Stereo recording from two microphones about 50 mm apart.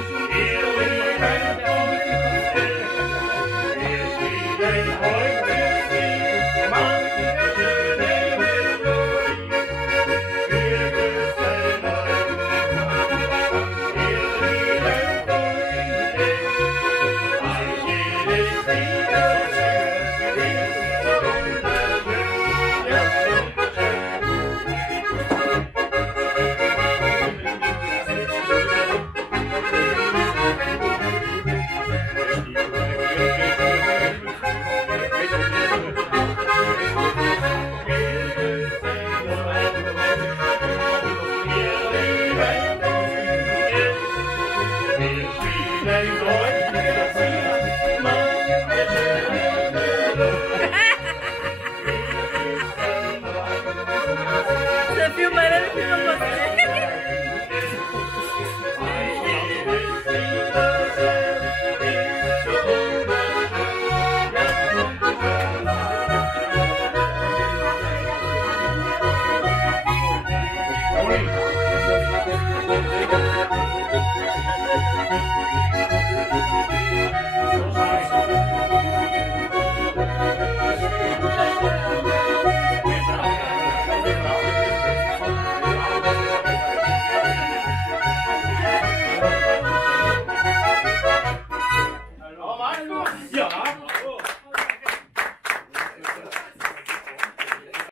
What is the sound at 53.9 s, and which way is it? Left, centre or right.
Music, right.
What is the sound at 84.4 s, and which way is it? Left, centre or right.
Music, left.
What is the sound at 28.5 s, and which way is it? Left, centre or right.
Accordion, right.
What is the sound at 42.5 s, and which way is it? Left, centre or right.
Music, right.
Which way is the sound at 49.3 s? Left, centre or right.
Right.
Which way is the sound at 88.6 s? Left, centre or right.
Left.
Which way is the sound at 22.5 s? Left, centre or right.
Left.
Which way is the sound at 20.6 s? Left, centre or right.
Right.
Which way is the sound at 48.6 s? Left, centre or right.
Right.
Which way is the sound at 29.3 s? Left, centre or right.
Left.